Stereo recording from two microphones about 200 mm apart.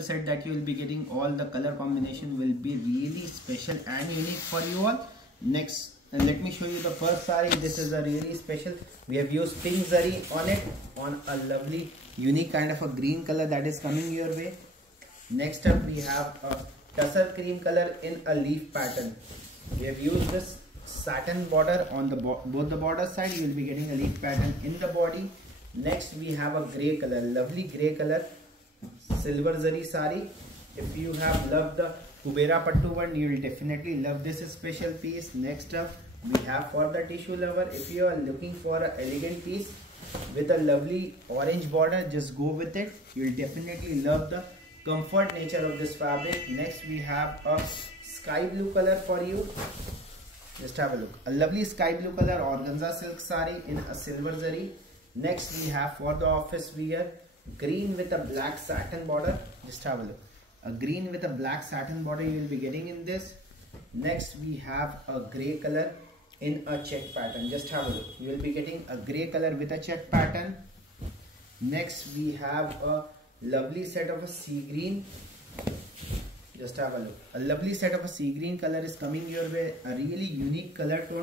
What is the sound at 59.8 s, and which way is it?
Speech, 80° right.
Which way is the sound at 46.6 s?
70° right (ahead or behind).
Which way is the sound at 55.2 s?
70° right (ahead or behind).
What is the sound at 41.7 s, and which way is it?
Speech, 70° right (ahead or behind).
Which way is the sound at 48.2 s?
55° right (ahead or behind).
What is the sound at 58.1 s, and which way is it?
Speech, 55° right (ahead or behind).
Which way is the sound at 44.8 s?
65° right (ahead or behind).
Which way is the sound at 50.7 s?
70° right (ahead or behind).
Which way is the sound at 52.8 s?
65° right (ahead or behind).